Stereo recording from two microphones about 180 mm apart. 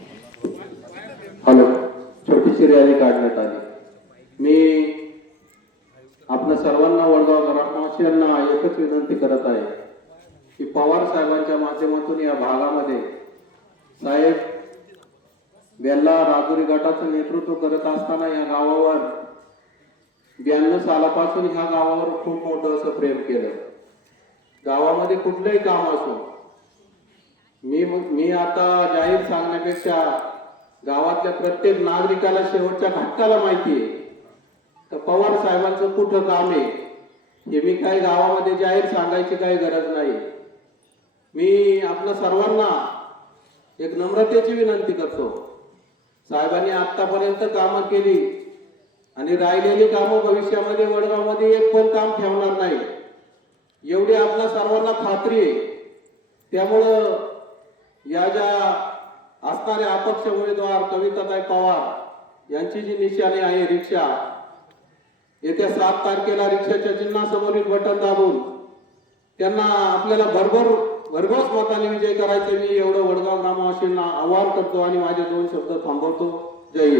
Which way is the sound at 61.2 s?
50° left (ahead or behind).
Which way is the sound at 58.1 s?
50° left (ahead or behind).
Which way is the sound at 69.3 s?
50° left (ahead or behind).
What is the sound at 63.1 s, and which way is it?
A man's voice, 50° left (ahead or behind).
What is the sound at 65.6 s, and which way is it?
A man's voice, 50° left (ahead or behind).